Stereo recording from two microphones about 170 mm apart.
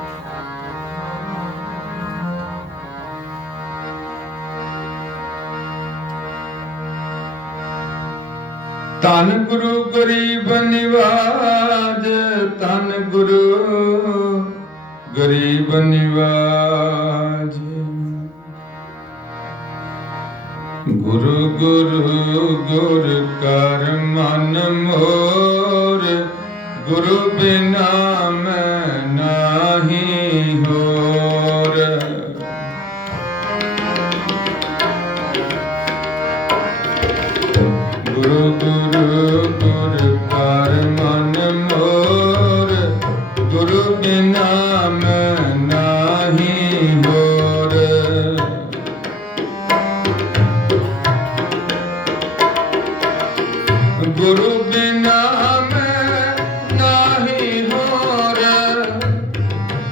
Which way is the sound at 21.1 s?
50° left (ahead or behind).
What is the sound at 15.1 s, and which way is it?
Mantra, 50° left (ahead or behind).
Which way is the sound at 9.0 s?
50° left (ahead or behind).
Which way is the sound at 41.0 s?
50° left (ahead or behind).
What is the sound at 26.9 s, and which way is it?
Music, 50° left (ahead or behind).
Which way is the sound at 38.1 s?
50° left (ahead or behind).